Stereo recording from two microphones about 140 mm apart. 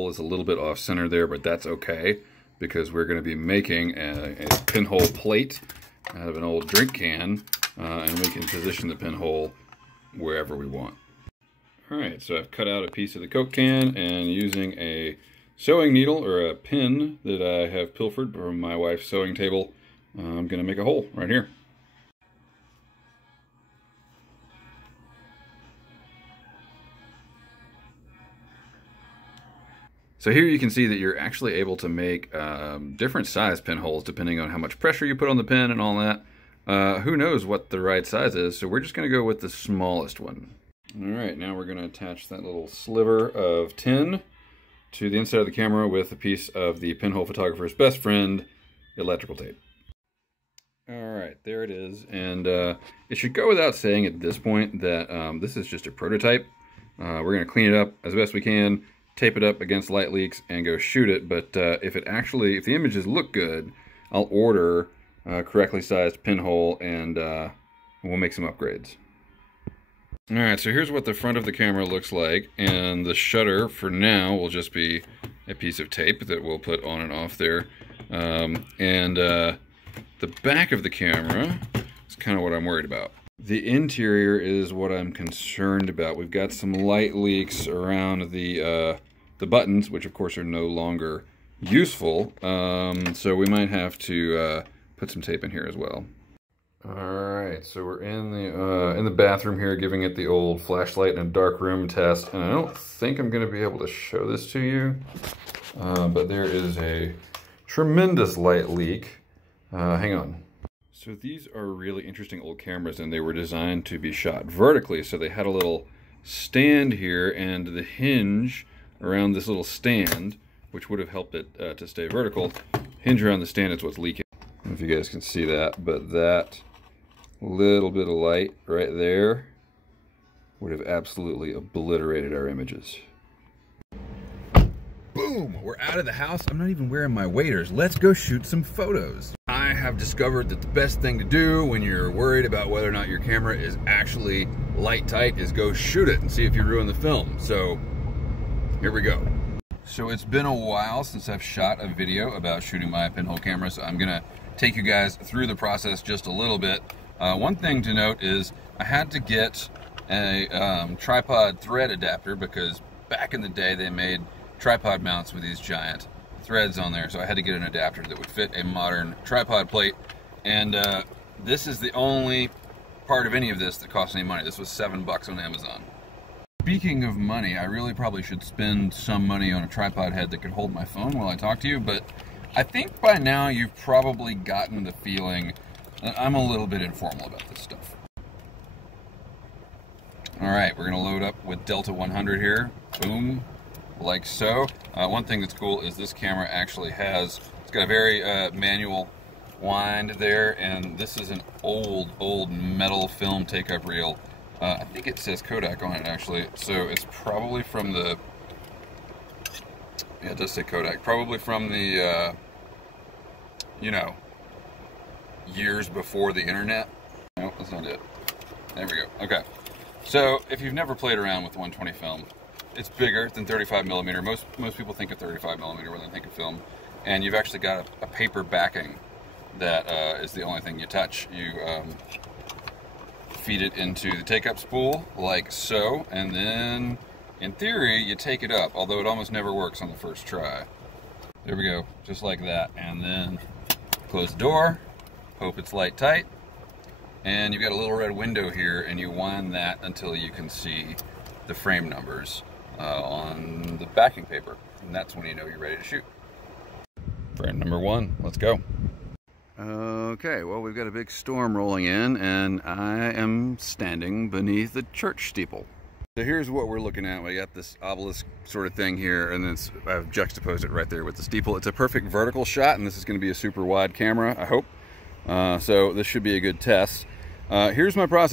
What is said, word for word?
is a little bit off center there, but that's okay because we're going to be making a, a pinhole plate out of an old drink can, uh, and we can position the pinhole wherever we want. Alright, so I've cut out a piece of the Coke can, and using a sewing needle or a pin that I have pilfered from my wife's sewing table, uh, I'm going to make a hole right here. So here you can see that you're actually able to make um, different size pinholes depending on how much pressure you put on the pin and all that. Uh, who knows what the right size is, so we're just going to go with the smallest one. Alright, now we're going to attach that little sliver of tin to the inside of the camera with a piece of the pinhole photographer's best friend, electrical tape. Alright, there it is, and uh, it should go without saying at this point that um, this is just a prototype. Uh, we're going to clean it up as best we can, tape it up against light leaks, and go shoot it. But uh, if it actually, if the images look good, I'll order a correctly sized pinhole, and uh, we'll make some upgrades. Alright, so here's what the front of the camera looks like, and the shutter for now will just be a piece of tape that we'll put on and off there. Um, and uh, the back of the camera is kind of what I'm worried about. The interior is what I'm concerned about. We've got some light leaks around the uh, the buttons, which of course are no longer useful. Um, so we might have to uh, put some tape in here as well. All right, so we're in the uh, in the bathroom here, giving it the old flashlight in a dark room test, and I don't think I'm going to be able to show this to you, uh, but there is a tremendous light leak. Uh, hang on. So these are really interesting old cameras, and they were designed to be shot vertically. So they had a little stand here, and the hinge around this little stand, which would have helped it uh, to stay vertical, hinge around the stand is what's leaking. I don't know if you guys can see that, but that little bit of light right there would have absolutely obliterated our images. Boom! We're out of the house. I'm not even wearing my waders. Let's go shoot some photos. I have discovered that the best thing to do when you're worried about whether or not your camera is actually light tight is go shoot it and see if you ruin the film. So here we go. So it's been a while since I've shot a video about shooting my pinhole camera, so I'm gonna take you guys through the process just a little bit. Uh, one thing to note is I had to get a um, tripod thread adapter because back in the day they made tripod mounts with these giant threads on there, so I had to get an adapter that would fit a modern tripod plate, and uh, this is the only part of any of this that cost any money. This was seven bucks on Amazon. Speaking of money, I really probably should spend some money on a tripod head that could hold my phone while I talk to you, but I think by now you've probably gotten the feeling that I'm a little bit informal about this stuff. Alright, we're going to load up with Delta one hundred here. Boom. Like so. Uh, one thing that's cool is this camera actually has, it's got a very uh, manual wind there, and this is an old, old metal film take-up reel. Uh, I think it says Kodak on it actually, so it's probably from the, yeah, it does say Kodak, probably from the, uh, you know, years before the internet. No, that's not it. There we go. Okay. So if you've never played around with one twenty film, it's bigger than thirty-five millimeter. Most most people think of thirty-five millimeter when they think of film, and you've actually got a, a paper backing that uh, is the only thing you touch. You um, feed it into the take-up spool like so, and then in theory you take it up, although it almost never works on the first try. There we go, just like that, and then close the door, hope it's light tight, and you've got a little red window here, and you wind that until you can see the frame numbers Uh, on the backing paper, and that's when you know you're ready to shoot. Frame number one, let's go. Okay, well, we've got a big storm rolling in, and I am standing beneath the church steeple. So here's what we're looking at. We got this obelisk sort of thing here, and it's, I've juxtaposed it right there with the steeple. It's a perfect vertical shot, and this is going to be a super wide camera, I hope. Uh, so this should be a good test. Uh, here's my process.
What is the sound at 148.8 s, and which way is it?
Speech, 5° left (ahead or behind).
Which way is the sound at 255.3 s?
5° right (ahead or behind).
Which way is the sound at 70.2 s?
Centre (ahead or behind).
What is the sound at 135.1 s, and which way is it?
Speech, 10° left (ahead or behind).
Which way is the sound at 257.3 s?
Centre (ahead or behind).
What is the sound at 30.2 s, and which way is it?
Speech, 5° left (ahead or behind).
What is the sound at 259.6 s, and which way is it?
Speech, 10° left (ahead or behind).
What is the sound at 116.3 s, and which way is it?
Speech, centre (ahead or behind).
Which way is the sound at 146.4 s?
15° left (ahead or behind).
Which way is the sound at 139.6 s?
15° left (ahead or behind).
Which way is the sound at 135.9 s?
Centre (ahead or behind).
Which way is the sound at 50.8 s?
10° left (ahead or behind).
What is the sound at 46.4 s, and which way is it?
Speech, 10° left (ahead or behind).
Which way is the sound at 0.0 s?
5° left (ahead or behind).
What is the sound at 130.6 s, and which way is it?
Speech, 10° left (ahead or behind).